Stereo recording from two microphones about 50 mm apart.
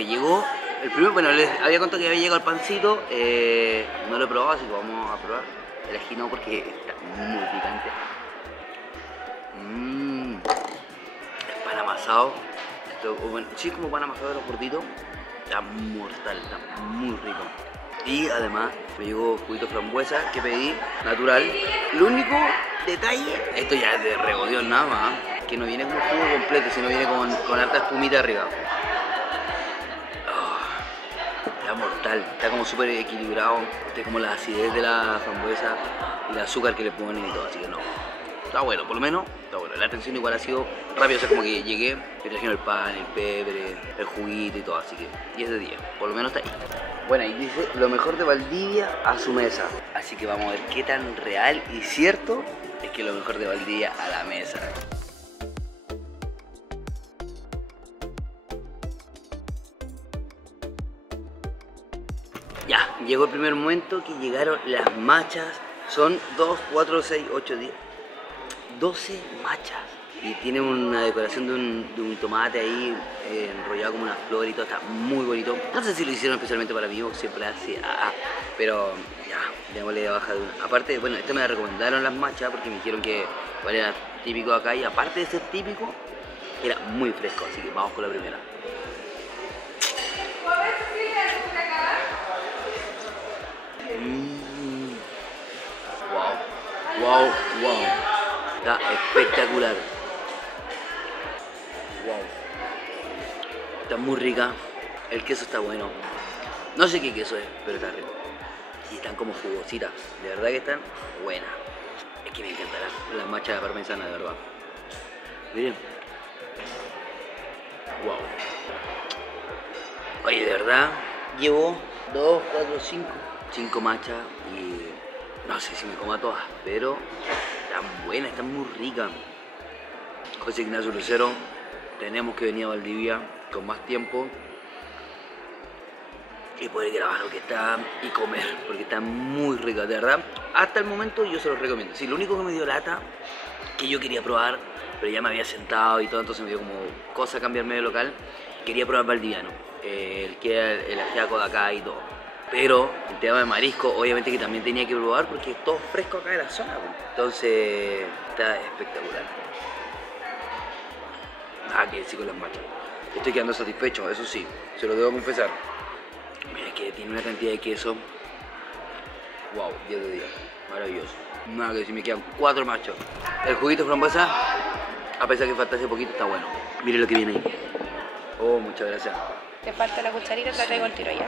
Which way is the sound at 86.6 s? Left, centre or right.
Centre.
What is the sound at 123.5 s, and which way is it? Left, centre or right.
Speech, centre.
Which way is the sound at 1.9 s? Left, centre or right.
Centre.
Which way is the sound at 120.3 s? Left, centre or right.
Centre.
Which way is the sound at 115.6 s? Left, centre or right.
Centre.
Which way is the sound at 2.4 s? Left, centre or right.
Centre.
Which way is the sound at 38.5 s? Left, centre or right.
Centre.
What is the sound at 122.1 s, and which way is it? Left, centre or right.
A man's voice, right.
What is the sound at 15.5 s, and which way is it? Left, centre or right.
A man's voice, centre.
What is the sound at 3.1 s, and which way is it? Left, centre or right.
Speech, centre.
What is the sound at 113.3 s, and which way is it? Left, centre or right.
Speech, centre.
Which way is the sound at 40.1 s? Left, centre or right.
Centre.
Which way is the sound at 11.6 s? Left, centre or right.
Centre.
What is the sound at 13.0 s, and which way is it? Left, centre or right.
Speech, centre.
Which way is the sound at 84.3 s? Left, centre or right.
Centre.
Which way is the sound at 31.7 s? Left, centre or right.
Centre.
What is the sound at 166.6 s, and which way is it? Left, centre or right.
Speech, centre.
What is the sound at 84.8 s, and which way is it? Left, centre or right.
A man's voice, centre.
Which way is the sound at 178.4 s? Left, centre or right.
Centre.